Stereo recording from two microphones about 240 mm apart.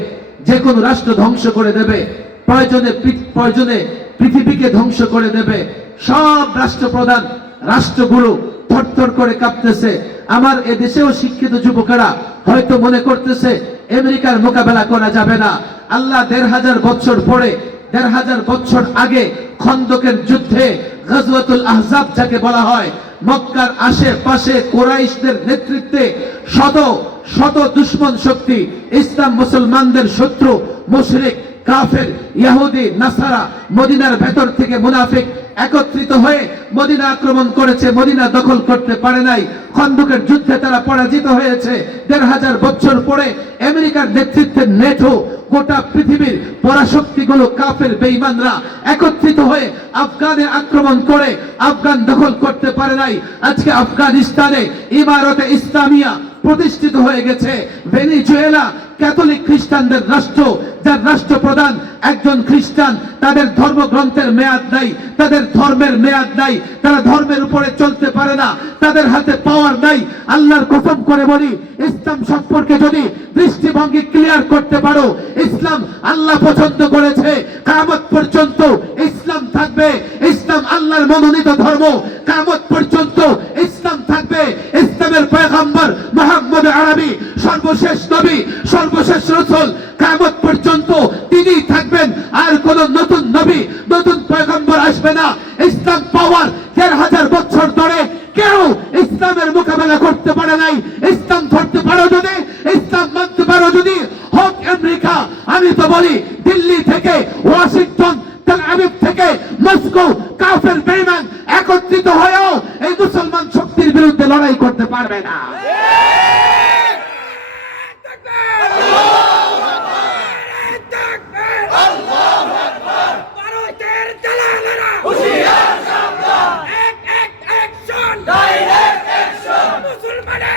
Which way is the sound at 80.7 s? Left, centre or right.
Centre.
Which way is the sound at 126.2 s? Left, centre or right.
Left.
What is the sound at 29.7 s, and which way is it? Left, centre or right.
A man's voice, centre.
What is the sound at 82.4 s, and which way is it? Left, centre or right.
Music, centre.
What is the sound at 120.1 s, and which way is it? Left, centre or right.
Crowd, left.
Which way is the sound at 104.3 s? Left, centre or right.
Centre.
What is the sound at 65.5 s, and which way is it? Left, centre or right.
A man's voice, centre.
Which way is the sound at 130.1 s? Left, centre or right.
Left.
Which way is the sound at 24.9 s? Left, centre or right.
Centre.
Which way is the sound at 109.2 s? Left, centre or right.
Centre.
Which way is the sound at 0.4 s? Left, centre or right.
Centre.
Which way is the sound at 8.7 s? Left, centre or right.
Centre.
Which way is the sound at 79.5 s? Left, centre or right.
Centre.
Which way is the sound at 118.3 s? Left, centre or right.
Left.